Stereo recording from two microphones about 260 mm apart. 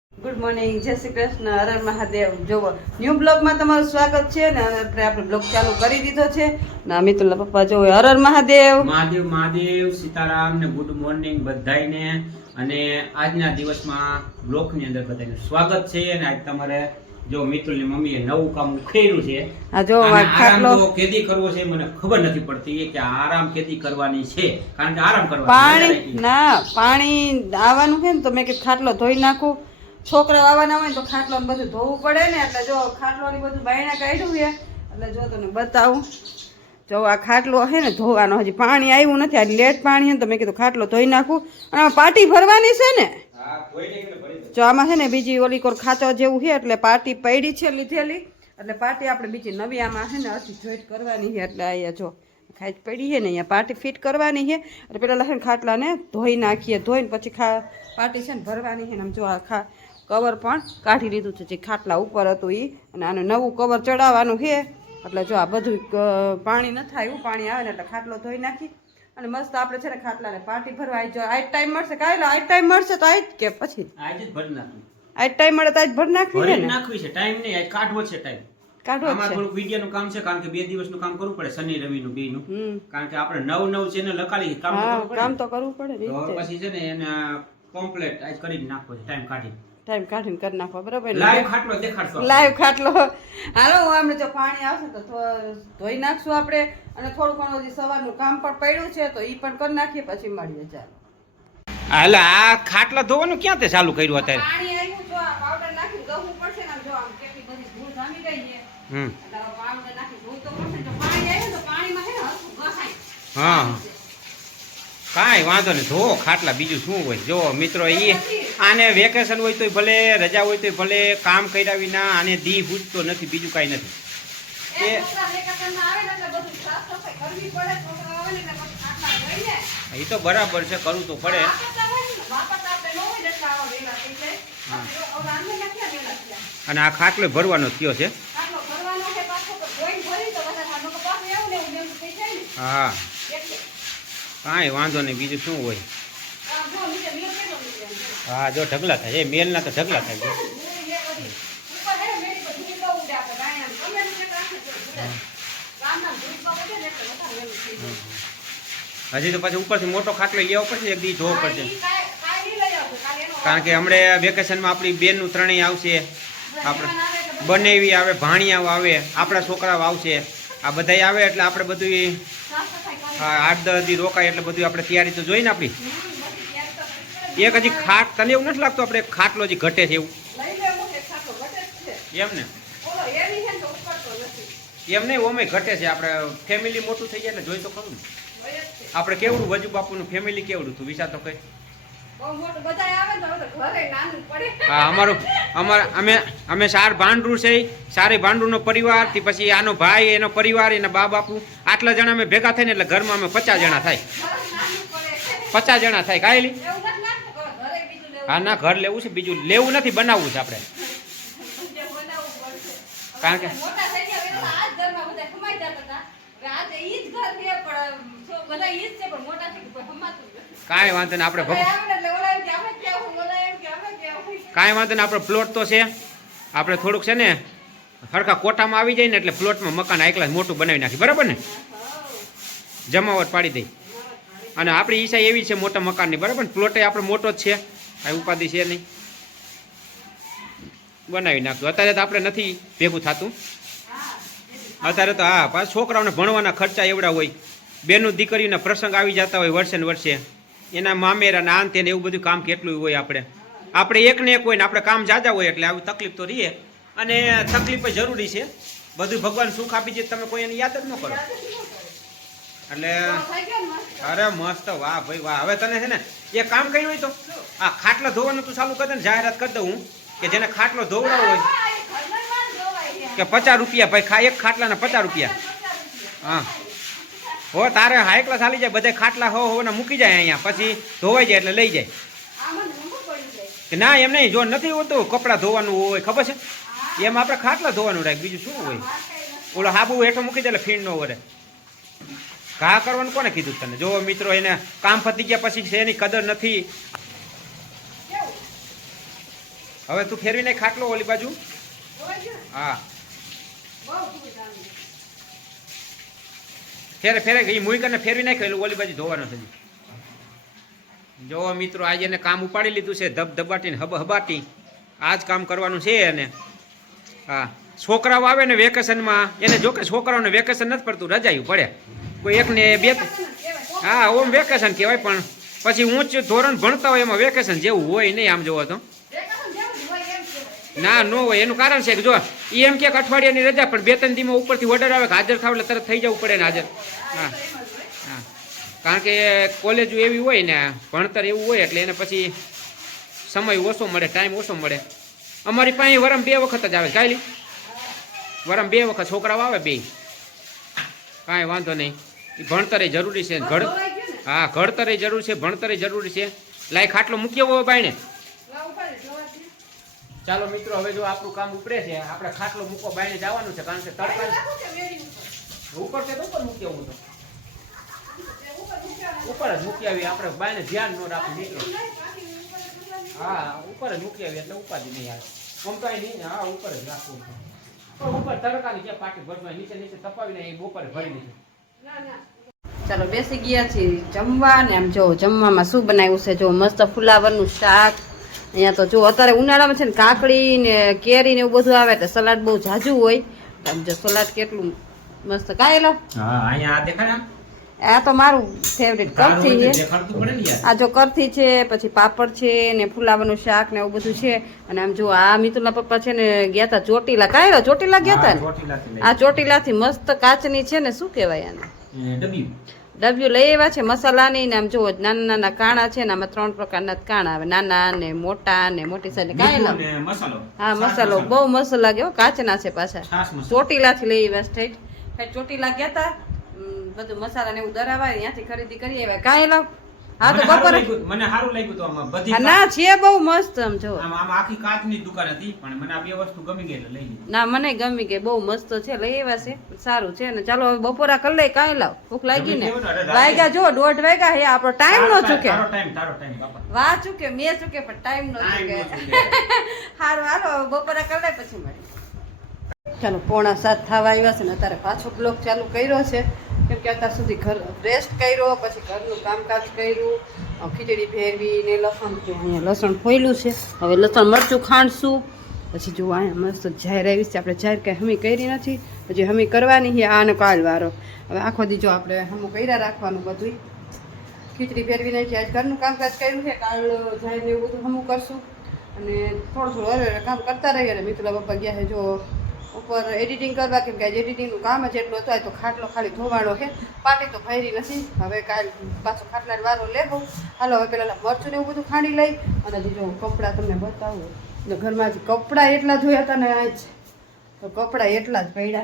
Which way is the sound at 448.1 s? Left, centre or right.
Centre.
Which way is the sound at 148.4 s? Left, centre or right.
Centre.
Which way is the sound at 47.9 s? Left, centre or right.
Centre.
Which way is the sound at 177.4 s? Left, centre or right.
Centre.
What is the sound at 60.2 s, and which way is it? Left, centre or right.
A woman's voice, centre.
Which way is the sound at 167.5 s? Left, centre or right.
Centre.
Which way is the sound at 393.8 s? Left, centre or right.
Centre.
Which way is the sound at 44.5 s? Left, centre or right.
Centre.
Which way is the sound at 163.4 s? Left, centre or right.
Centre.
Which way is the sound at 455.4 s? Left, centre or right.
Centre.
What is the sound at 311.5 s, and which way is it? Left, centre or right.
A man's voice, centre.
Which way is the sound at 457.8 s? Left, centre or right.
Centre.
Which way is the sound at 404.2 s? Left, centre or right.
Centre.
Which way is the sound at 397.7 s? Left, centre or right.
Centre.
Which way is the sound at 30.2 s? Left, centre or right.
Right.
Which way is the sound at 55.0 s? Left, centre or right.
Centre.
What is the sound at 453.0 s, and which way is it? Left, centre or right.
Speech, centre.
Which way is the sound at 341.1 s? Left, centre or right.
Left.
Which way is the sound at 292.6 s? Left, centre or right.
Centre.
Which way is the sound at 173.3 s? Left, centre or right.
Centre.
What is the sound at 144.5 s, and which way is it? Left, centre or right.
A man's voice, centre.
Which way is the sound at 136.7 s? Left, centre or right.
Centre.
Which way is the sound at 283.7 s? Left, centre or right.
Centre.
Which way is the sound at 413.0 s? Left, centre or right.
Centre.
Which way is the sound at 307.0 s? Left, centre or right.
Centre.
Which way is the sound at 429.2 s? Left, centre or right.
Centre.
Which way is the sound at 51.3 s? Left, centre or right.
Centre.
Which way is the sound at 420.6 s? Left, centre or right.
Centre.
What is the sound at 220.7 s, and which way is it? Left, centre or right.
Speech, centre.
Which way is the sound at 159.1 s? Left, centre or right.
Centre.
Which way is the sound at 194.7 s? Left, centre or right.
Centre.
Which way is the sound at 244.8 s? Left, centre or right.
Centre.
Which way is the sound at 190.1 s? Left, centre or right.
Centre.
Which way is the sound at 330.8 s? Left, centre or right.
Centre.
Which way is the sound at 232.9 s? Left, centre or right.
Centre.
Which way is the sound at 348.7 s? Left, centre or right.
Centre.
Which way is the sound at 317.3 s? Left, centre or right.
Centre.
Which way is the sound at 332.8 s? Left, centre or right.
Centre.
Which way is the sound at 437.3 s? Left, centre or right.
Centre.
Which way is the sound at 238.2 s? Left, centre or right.
Centre.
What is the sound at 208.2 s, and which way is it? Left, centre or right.
A man's voice, centre.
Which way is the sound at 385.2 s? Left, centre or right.
Centre.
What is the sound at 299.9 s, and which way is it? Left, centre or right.
Speech, centre.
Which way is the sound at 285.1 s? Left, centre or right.
Centre.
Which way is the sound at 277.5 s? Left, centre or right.
Centre.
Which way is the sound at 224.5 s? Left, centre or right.
Centre.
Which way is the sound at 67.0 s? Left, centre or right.
Centre.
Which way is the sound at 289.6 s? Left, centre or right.
Centre.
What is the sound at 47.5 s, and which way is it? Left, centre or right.
A woman's voice, right.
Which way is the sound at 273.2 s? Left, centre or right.
Centre.